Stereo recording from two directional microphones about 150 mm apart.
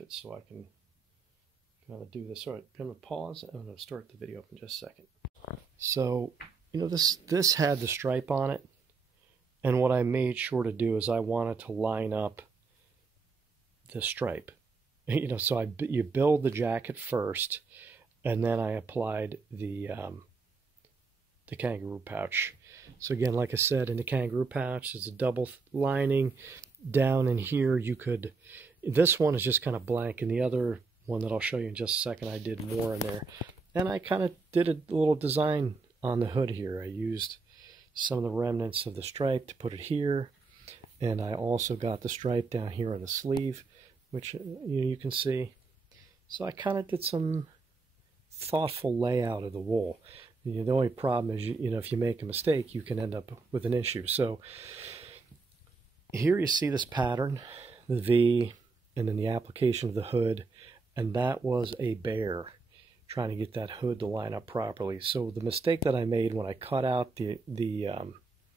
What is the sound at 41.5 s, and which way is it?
Speech, 50° right (ahead or behind).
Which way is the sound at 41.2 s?
30° right (ahead or behind).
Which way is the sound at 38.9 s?
40° right (ahead or behind).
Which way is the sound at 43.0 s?
55° right (ahead or behind).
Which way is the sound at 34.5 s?
40° right (ahead or behind).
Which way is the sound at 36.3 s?
25° right (ahead or behind).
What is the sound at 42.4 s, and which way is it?
Speech, 35° right (ahead or behind).